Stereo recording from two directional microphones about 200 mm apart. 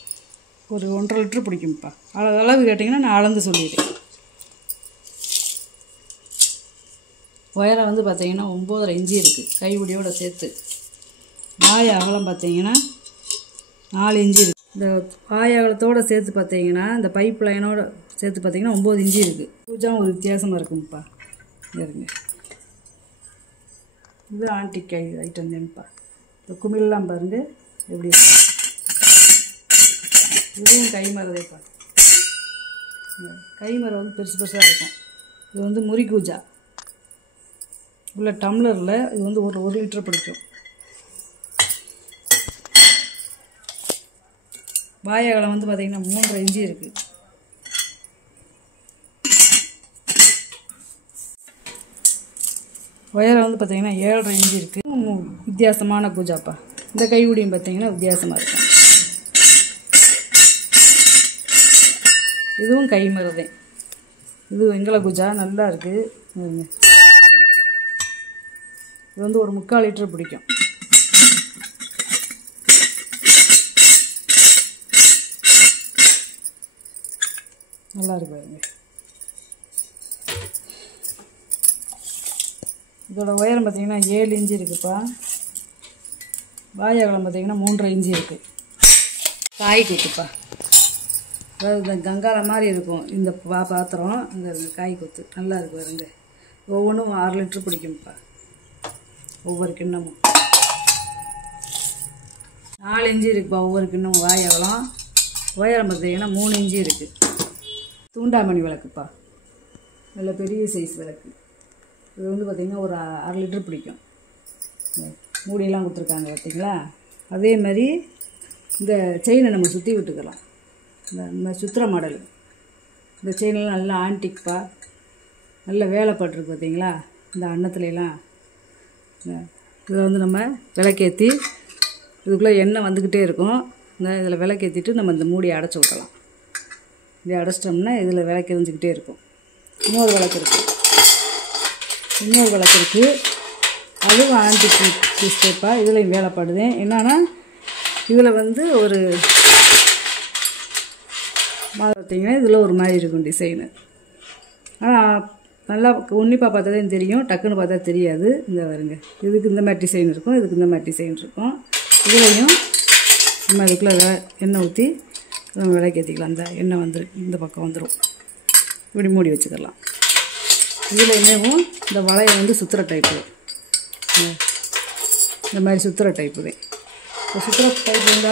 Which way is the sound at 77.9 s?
55° right (ahead or behind).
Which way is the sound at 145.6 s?
30° right (ahead or behind).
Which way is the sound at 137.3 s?
45° right (ahead or behind).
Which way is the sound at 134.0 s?
55° right (ahead or behind).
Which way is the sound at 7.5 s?
55° right (ahead or behind).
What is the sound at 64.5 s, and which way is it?
A woman's voice, 60° right (ahead or behind).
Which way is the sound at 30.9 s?
50° right (ahead or behind).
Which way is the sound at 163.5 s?
60° right (ahead or behind).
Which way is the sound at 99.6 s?
60° right (ahead or behind).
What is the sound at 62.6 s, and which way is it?
A woman's voice, 55° right (ahead or behind).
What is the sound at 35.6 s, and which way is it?
Speech, 55° right (ahead or behind).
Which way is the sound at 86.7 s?
60° right (ahead or behind).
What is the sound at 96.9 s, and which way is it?
Speech, 60° right (ahead or behind).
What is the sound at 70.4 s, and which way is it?
Clink, 5° left (ahead or behind).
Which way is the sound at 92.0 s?
50° right (ahead or behind).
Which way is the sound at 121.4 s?
35° right (ahead or behind).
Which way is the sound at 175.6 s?
45° right (ahead or behind).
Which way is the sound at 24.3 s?
50° right (ahead or behind).